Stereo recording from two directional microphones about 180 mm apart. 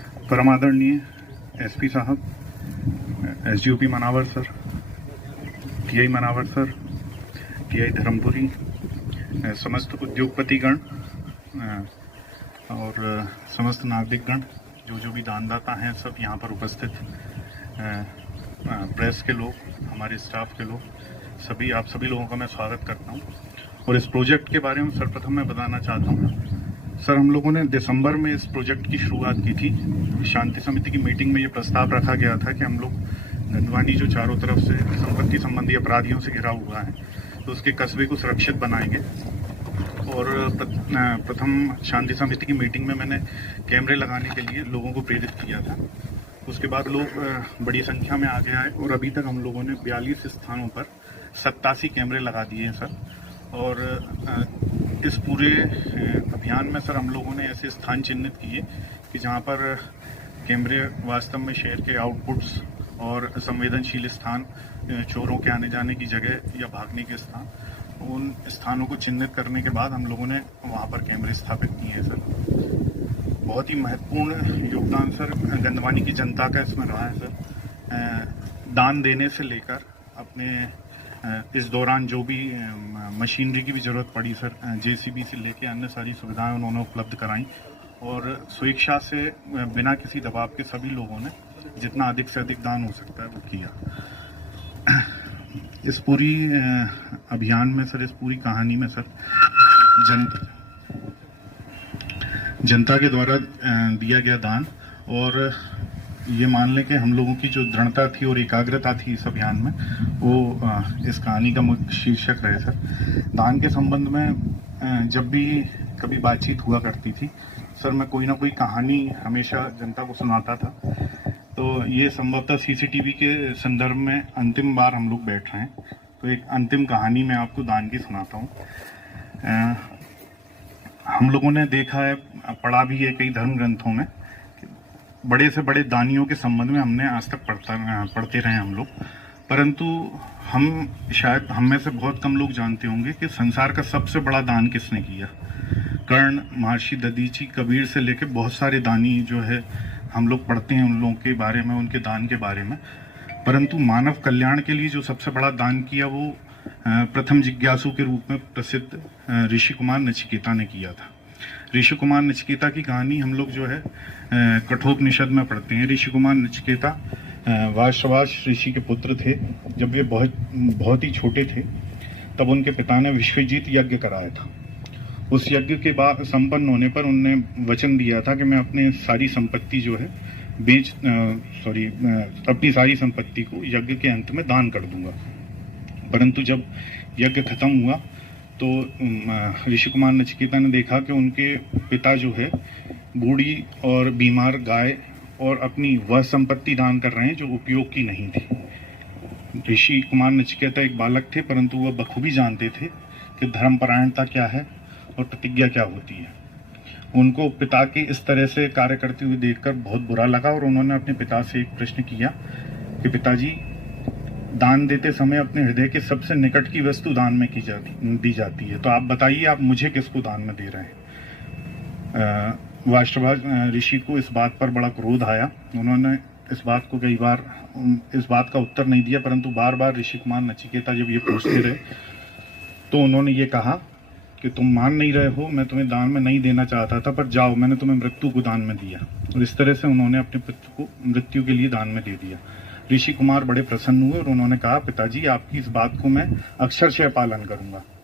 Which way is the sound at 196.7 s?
35° right (ahead or behind).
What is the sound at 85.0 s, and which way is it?
Speech, 35° right (ahead or behind).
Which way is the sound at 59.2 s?
15° right (ahead or behind).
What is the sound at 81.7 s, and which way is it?
Speech, 15° right (ahead or behind).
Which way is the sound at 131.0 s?
10° right (ahead or behind).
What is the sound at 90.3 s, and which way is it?
Speech, 15° right (ahead or behind).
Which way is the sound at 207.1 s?
60° right (ahead or behind).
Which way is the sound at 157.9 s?
10° right (ahead or behind).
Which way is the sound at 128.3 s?
20° right (ahead or behind).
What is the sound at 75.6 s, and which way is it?
Speech, 15° right (ahead or behind).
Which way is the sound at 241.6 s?
40° right (ahead or behind).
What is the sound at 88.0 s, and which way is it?
Speech, 25° right (ahead or behind).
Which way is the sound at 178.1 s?
30° right (ahead or behind).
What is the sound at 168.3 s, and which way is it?
A man's voice, 50° right (ahead or behind).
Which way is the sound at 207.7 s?
40° right (ahead or behind).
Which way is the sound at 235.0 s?
30° right (ahead or behind).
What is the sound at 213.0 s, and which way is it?
Speech, 30° right (ahead or behind).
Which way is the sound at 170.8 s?
40° right (ahead or behind).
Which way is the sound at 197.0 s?
50° right (ahead or behind).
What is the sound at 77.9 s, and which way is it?
Speech, 20° right (ahead or behind).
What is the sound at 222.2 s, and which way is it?
Speech, 30° right (ahead or behind).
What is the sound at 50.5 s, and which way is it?
Speech, 15° right (ahead or behind).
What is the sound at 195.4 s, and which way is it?
Speech, 50° right (ahead or behind).